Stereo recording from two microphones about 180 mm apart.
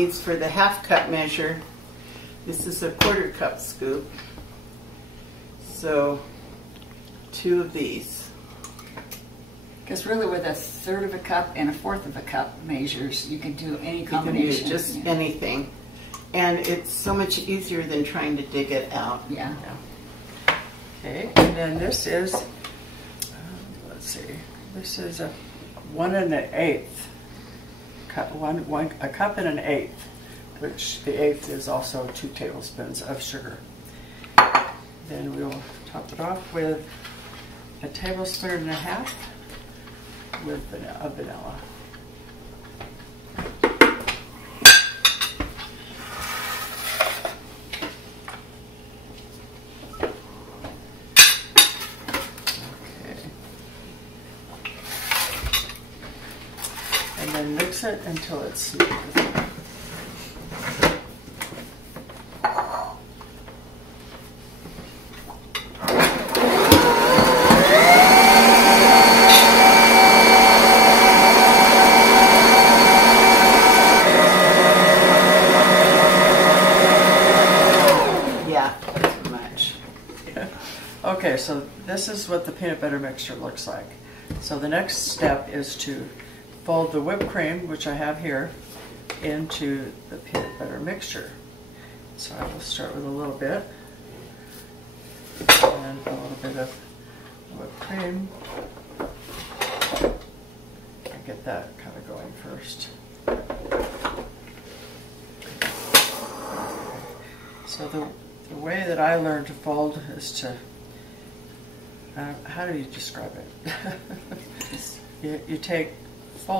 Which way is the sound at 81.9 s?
Centre (ahead or behind).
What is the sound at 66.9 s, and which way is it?
Vacuum cleaner, 15° right (ahead or behind).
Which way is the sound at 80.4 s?
5° right (ahead or behind).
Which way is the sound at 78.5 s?
10° right (ahead or behind).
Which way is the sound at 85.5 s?
5° right (ahead or behind).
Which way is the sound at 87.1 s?
Centre (ahead or behind).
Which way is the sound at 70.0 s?
15° right (ahead or behind).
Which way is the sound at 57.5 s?
Centre (ahead or behind).